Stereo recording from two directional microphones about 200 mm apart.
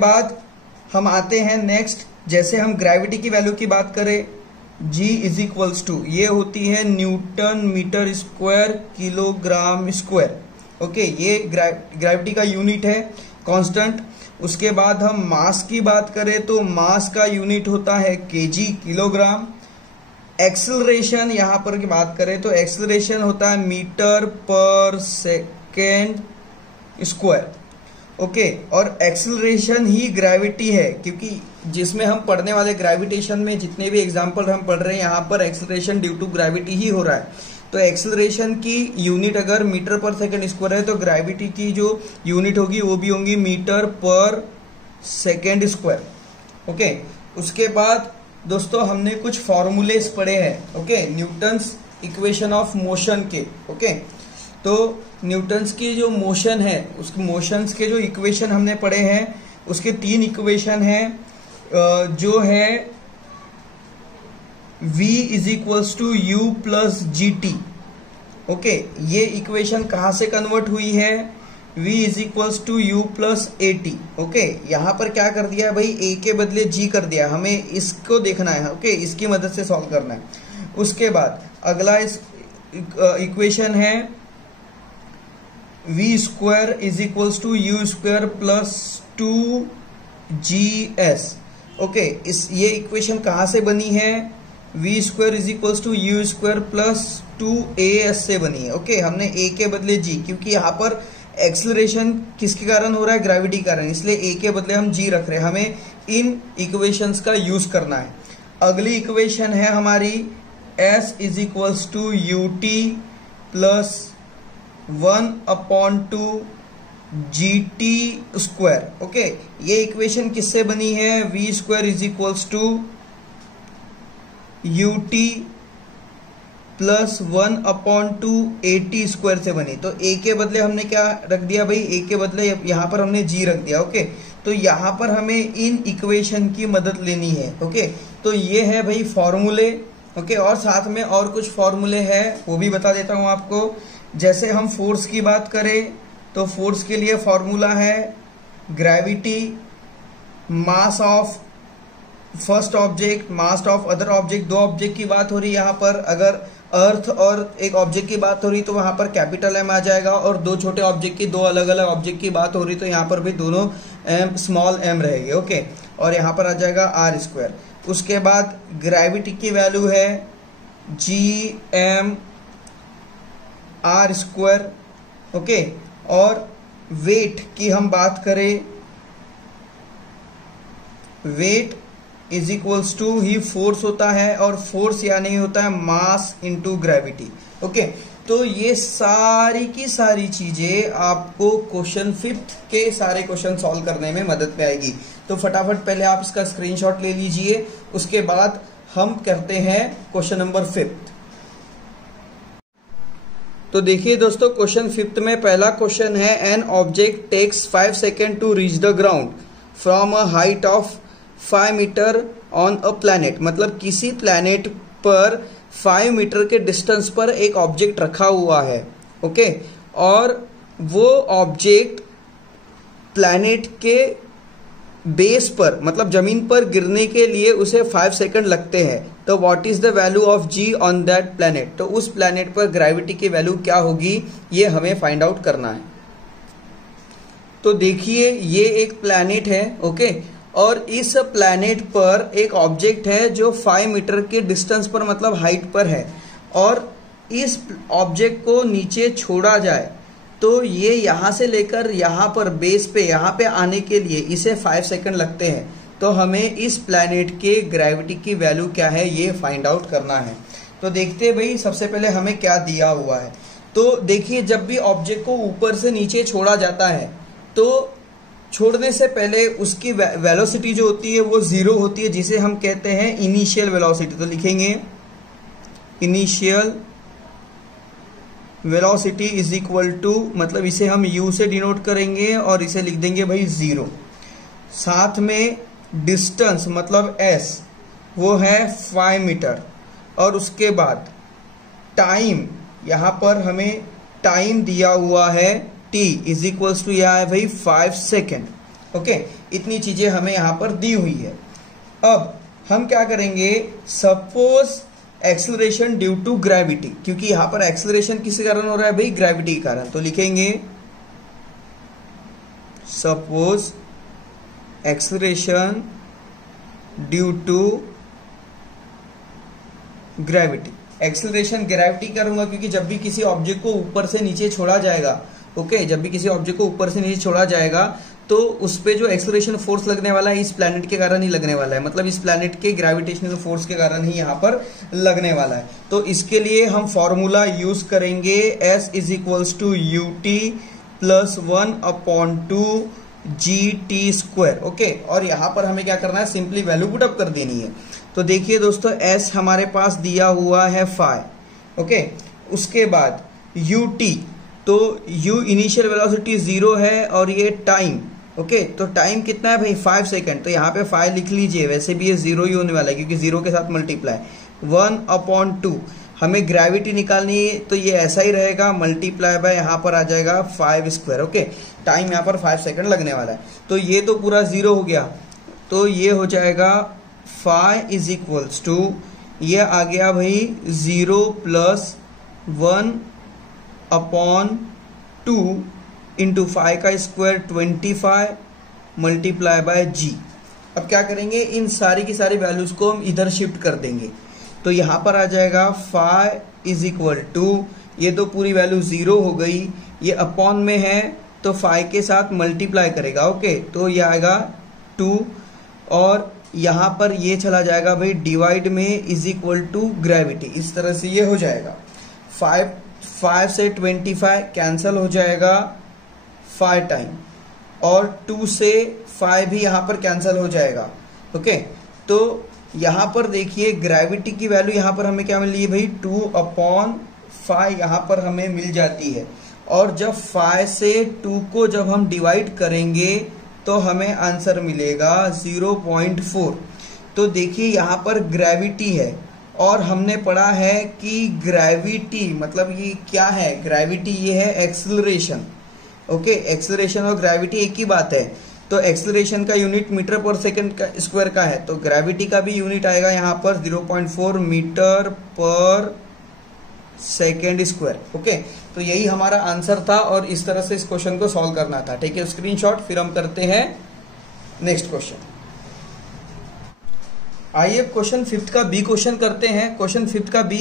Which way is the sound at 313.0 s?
35° left (ahead or behind).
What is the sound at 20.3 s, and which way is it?
A man's voice, 40° left (ahead or behind).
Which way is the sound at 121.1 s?
35° left (ahead or behind).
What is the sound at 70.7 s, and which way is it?
Speech, 40° left (ahead or behind).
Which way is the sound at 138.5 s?
35° left (ahead or behind).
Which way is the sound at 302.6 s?
35° left (ahead or behind).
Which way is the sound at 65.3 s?
45° left (ahead or behind).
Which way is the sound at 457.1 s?
30° left (ahead or behind).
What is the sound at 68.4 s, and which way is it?
Speech, 40° left (ahead or behind).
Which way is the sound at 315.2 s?
35° left (ahead or behind).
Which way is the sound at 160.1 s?
30° left (ahead or behind).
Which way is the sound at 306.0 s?
30° left (ahead or behind).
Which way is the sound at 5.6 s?
40° left (ahead or behind).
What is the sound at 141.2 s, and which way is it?
A man's voice, 30° left (ahead or behind).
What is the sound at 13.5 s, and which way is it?
A man's voice, 35° left (ahead or behind).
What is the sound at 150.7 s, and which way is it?
A man's voice, 40° left (ahead or behind).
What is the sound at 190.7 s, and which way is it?
Speech, 35° left (ahead or behind).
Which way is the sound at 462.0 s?
90° left.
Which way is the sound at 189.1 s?
35° left (ahead or behind).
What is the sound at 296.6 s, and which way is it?
A man's voice, 35° left (ahead or behind).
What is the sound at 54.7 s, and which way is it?
Speech, 30° left (ahead or behind).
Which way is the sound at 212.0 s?
25° left (ahead or behind).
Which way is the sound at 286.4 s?
40° left (ahead or behind).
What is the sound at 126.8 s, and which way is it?
Speech, 35° left (ahead or behind).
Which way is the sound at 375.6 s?
35° left (ahead or behind).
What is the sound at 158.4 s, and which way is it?
A man's voice, 35° left (ahead or behind).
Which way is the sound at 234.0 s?
90° left.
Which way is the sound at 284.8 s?
35° left (ahead or behind).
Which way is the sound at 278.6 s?
40° left (ahead or behind).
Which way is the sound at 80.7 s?
40° left (ahead or behind).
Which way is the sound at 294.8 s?
35° left (ahead or behind).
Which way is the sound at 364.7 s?
35° left (ahead or behind).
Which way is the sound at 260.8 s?
35° left (ahead or behind).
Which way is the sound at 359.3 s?
30° left (ahead or behind).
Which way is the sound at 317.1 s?
35° left (ahead or behind).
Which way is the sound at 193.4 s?
30° left (ahead or behind).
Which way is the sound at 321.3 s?
35° left (ahead or behind).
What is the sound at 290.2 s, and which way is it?
A man's voice, 40° left (ahead or behind).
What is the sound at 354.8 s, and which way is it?
A man's voice, 35° left (ahead or behind).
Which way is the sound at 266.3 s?
30° left (ahead or behind).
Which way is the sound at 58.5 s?
40° left (ahead or behind).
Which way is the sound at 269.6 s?
30° left (ahead or behind).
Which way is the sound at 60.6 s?
40° left (ahead or behind).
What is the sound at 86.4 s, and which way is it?
A man's voice, 45° left (ahead or behind).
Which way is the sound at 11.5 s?
35° left (ahead or behind).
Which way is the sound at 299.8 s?
30° left (ahead or behind).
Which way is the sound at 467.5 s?
30° left (ahead or behind).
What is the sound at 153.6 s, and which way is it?
A man's voice, 40° left (ahead or behind).